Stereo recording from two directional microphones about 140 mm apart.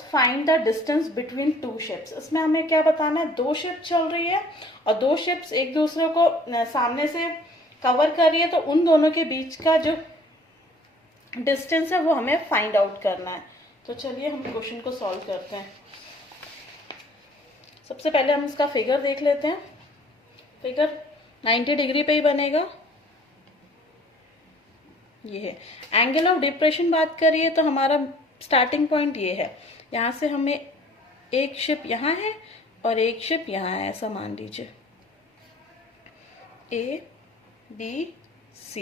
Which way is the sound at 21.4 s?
40° left (ahead or behind).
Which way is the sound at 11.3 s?
20° left (ahead or behind).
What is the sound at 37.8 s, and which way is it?
Speech, 60° left (ahead or behind).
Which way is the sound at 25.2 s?
45° left (ahead or behind).